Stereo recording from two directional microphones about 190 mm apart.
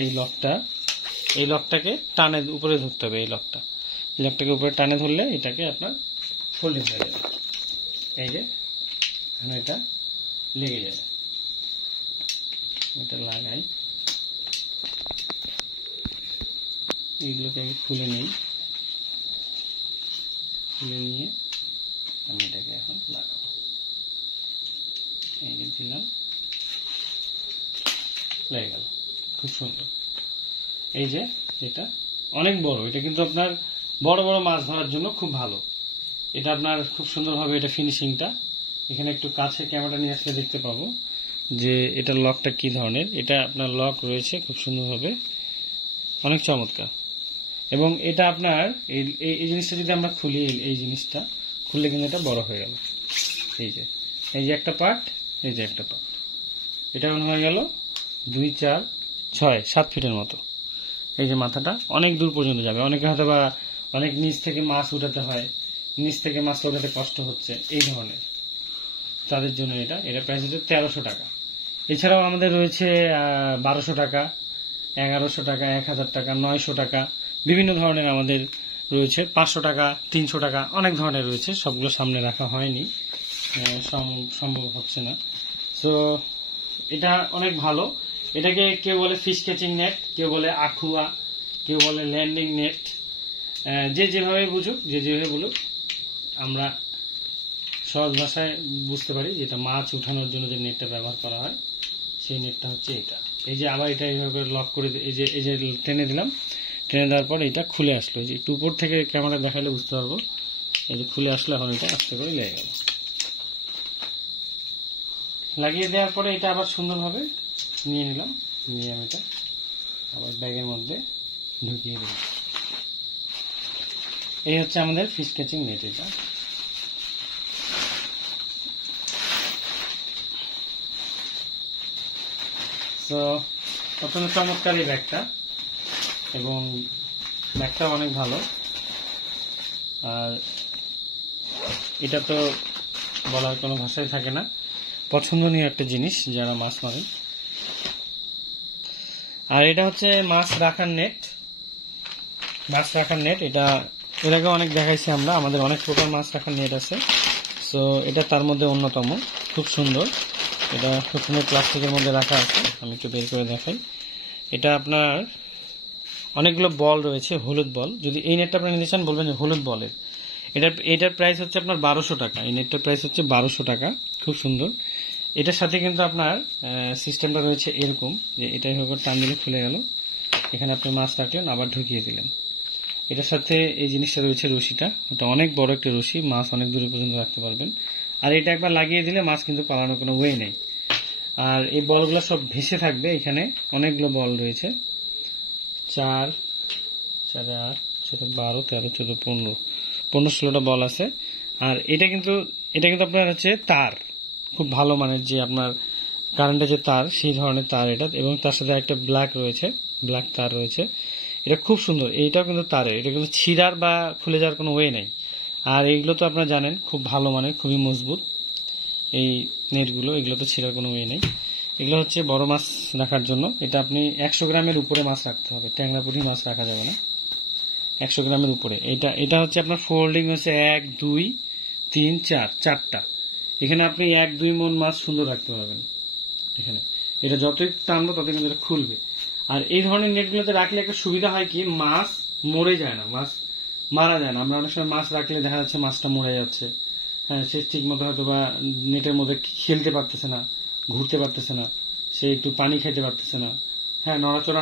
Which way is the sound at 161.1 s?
25° right (ahead or behind).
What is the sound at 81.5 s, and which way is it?
Speech, 35° right (ahead or behind).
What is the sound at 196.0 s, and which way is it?
Speech, 35° right (ahead or behind).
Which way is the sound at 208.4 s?
50° right (ahead or behind).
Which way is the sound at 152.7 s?
45° right (ahead or behind).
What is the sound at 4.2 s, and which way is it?
Speech, 45° right (ahead or behind).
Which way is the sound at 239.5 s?
30° right (ahead or behind).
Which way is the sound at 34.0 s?
30° right (ahead or behind).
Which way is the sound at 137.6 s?
20° right (ahead or behind).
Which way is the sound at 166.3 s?
25° right (ahead or behind).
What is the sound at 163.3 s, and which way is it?
Speech, 40° right (ahead or behind).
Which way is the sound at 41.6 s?
55° right (ahead or behind).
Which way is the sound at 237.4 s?
20° right (ahead or behind).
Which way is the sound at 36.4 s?
35° right (ahead or behind).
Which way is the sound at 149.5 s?
45° right (ahead or behind).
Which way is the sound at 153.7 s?
35° right (ahead or behind).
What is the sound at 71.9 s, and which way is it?
Speech, 55° right (ahead or behind).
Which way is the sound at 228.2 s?
35° right (ahead or behind).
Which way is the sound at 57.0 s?
50° right (ahead or behind).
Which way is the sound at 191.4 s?
55° right (ahead or behind).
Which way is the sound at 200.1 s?
35° right (ahead or behind).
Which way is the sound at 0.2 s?
45° right (ahead or behind).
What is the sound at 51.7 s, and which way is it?
A man's voice, 40° right (ahead or behind).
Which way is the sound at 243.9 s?
30° right (ahead or behind).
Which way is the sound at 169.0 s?
25° right (ahead or behind).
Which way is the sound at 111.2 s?
30° right (ahead or behind).